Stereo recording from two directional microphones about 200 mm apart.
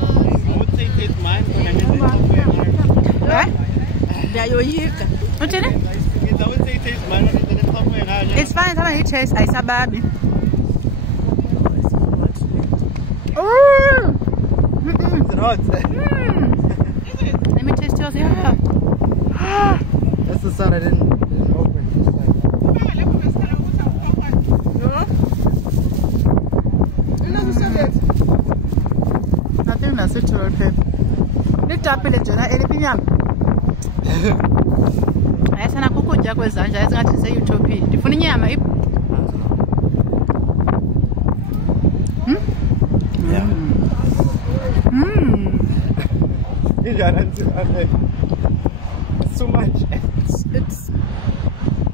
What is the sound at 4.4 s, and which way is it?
Speech, 50° left (ahead or behind).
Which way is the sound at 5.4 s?
5° right (ahead or behind).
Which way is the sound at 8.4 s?
15° right (ahead or behind).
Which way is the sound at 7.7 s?
50° left (ahead or behind).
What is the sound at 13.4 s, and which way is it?
Cat, 10° right (ahead or behind).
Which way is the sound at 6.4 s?
50° left (ahead or behind).